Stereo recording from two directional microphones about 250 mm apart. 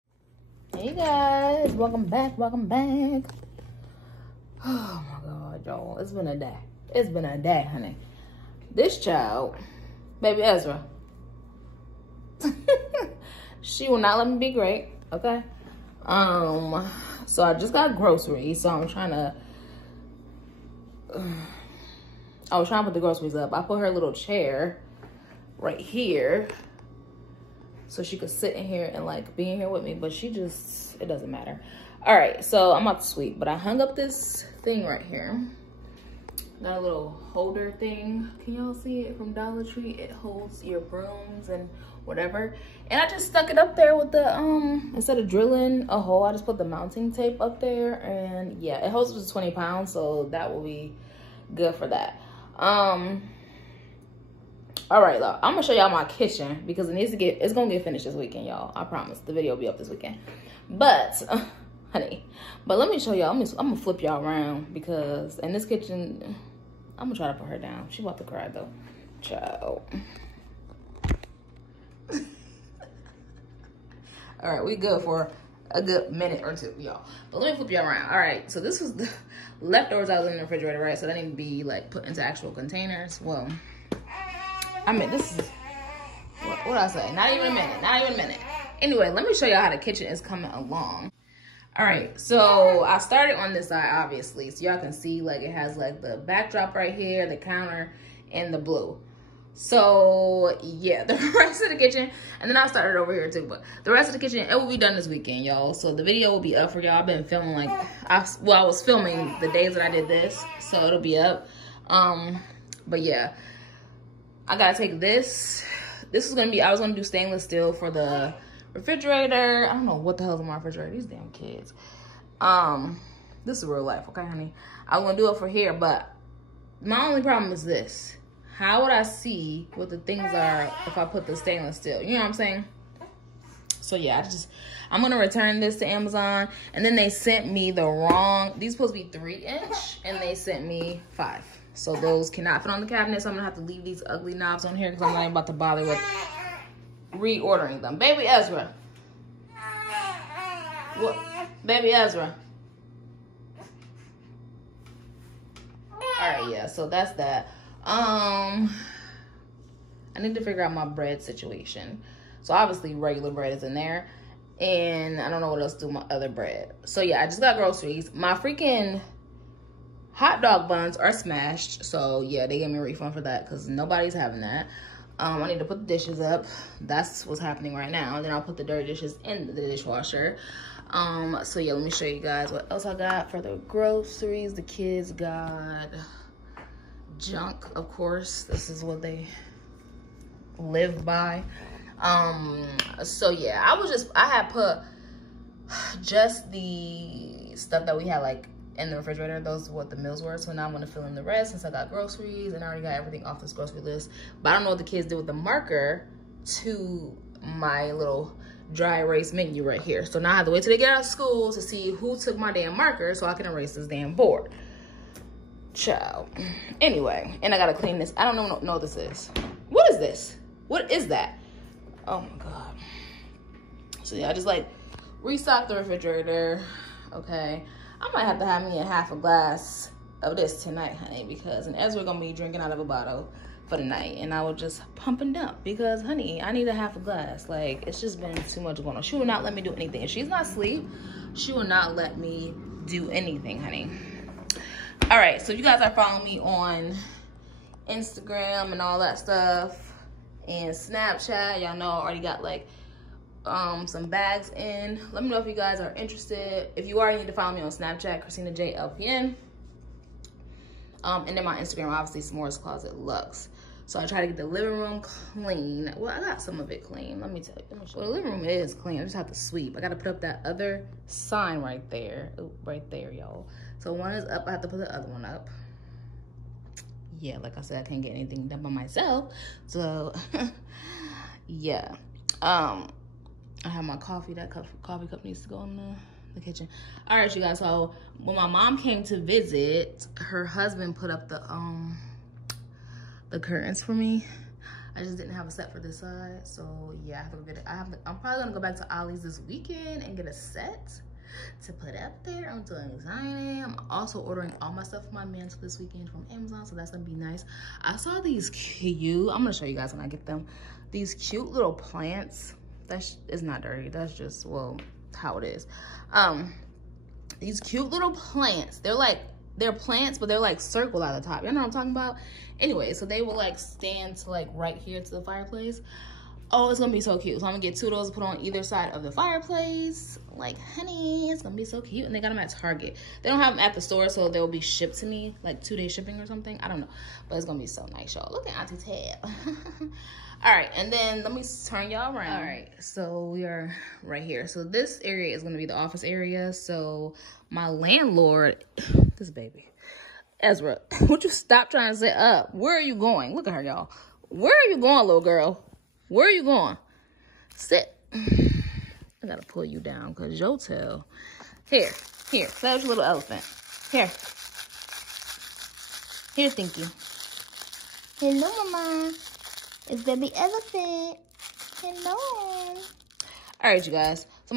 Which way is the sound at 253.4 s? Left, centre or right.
Centre.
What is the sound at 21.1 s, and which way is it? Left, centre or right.
Speech, centre.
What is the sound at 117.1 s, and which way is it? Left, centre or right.
A woman's voice, centre.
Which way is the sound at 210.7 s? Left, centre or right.
Centre.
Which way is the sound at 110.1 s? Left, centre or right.
Right.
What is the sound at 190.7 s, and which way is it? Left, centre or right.
Speech, centre.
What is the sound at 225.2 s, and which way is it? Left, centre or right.
A woman's voice, centre.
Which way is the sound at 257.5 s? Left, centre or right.
Centre.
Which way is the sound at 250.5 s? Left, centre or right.
Centre.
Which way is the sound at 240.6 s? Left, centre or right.
Centre.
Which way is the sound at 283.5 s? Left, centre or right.
Centre.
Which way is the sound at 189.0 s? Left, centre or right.
Centre.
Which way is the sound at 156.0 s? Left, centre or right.
Centre.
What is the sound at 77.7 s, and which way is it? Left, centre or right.
A woman's voice, centre.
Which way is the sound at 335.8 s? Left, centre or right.
Centre.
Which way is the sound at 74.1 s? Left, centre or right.
Centre.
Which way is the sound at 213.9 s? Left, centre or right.
Centre.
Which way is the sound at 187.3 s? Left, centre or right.
Centre.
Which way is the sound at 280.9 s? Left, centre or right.
Centre.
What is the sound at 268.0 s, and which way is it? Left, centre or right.
A woman's voice, centre.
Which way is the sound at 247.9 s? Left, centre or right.
Centre.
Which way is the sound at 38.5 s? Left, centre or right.
Centre.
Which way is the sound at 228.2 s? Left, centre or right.
Centre.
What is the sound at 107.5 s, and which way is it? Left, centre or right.
A woman's voice, centre.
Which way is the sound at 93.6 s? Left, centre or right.
Centre.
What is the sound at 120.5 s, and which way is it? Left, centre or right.
A woman's voice, centre.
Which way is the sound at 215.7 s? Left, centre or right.
Centre.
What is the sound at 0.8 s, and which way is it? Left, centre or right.
Speech, centre.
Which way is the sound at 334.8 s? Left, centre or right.
Right.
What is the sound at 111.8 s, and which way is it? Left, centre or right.
A woman's voice, right.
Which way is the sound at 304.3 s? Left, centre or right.
Centre.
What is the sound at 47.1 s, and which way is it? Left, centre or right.
A woman's voice, centre.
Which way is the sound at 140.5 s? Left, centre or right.
Centre.